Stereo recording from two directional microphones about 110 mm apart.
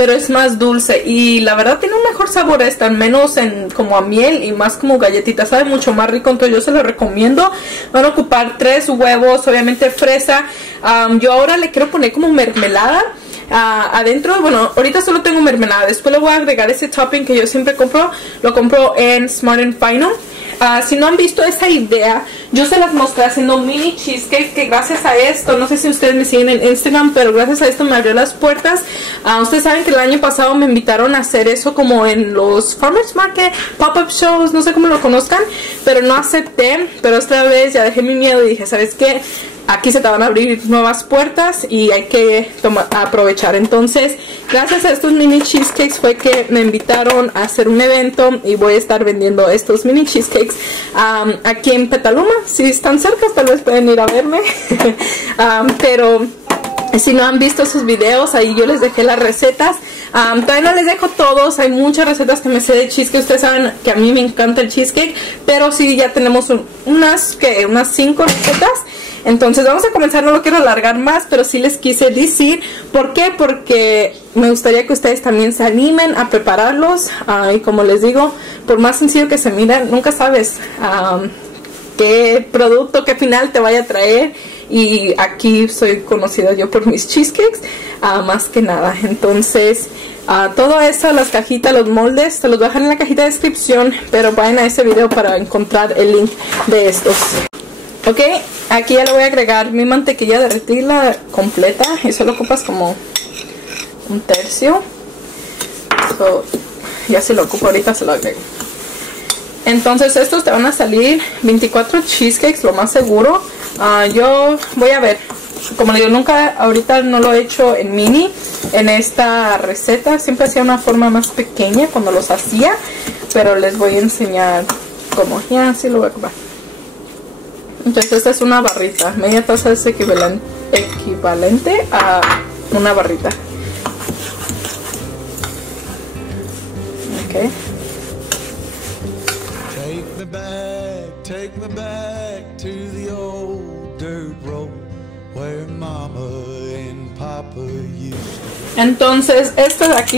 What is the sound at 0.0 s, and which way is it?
Speech, 35° left (ahead or behind).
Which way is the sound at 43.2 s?
40° left (ahead or behind).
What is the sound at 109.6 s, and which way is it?
Speech, 35° left (ahead or behind).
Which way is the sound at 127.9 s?
40° left (ahead or behind).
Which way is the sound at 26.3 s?
50° left (ahead or behind).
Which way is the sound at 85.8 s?
40° left (ahead or behind).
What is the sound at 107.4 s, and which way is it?
Speech, 30° left (ahead or behind).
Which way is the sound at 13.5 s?
35° left (ahead or behind).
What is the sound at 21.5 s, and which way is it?
A woman's voice, 45° left (ahead or behind).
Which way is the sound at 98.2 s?
35° left (ahead or behind).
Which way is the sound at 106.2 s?
35° left (ahead or behind).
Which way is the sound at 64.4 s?
50° left (ahead or behind).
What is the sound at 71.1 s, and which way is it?
A woman's voice, 40° left (ahead or behind).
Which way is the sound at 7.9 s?
35° left (ahead or behind).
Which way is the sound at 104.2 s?
35° left (ahead or behind).